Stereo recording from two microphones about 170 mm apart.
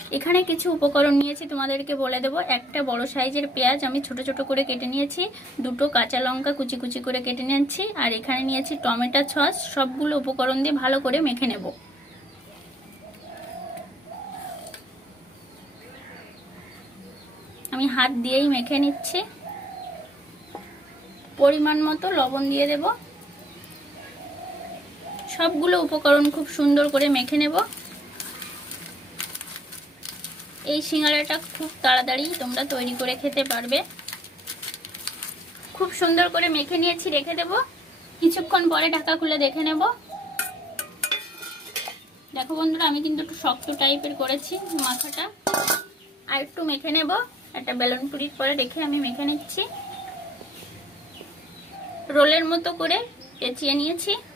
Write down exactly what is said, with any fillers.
এখানে কিছু উপকরণ নিয়েছি তোমাদেরকে বলে দেবো। একটা বড় সাইজের পেঁয়াজ আমি ছোট ছোট করে কেটে নিয়েছি, দুটো কাঁচা লঙ্কা কুচি কুচি করে কেটে নিয়েছি, আর এখানে নিয়েছি টমেটো সস। সবগুলো উপকরণ দিয়ে ভালো করে মেখে নেব। আমি হাত দিয়েই মেখে নিচ্ছি। পরিমাণ মতো লবণ দিয়ে দেব। সবগুলো উপকরণ খুব সুন্দর করে মেখে নেব। এই সিঙ্গাড়াটা খুব তাড়াতাড়ি তোমরা তৈরি করে খেতে পারবে। খুব সুন্দর করে মেখে নিয়েছি, রেখে দেব। কিছুক্ষণ পরে ঢাকা খুলে দেখে নেব। দেখো বন্ধুরা, আমি কিন্তু একটু শক্ত টাইপের করেছি মাখাটা। আর একটু মেখে নেব। একটা বেলুন পুরির পরে রেখে আমি মেখে নিচ্ছি। রোলের মতো করে পেঁচিয়ে নিয়েছি।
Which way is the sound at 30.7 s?
Centre (ahead or behind).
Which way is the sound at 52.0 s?
5° left (ahead or behind).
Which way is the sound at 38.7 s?
25° left (ahead or behind).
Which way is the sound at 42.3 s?
25° left (ahead or behind).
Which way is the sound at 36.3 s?
10° left (ahead or behind).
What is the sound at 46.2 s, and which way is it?
A woman's voice, 15° left (ahead or behind).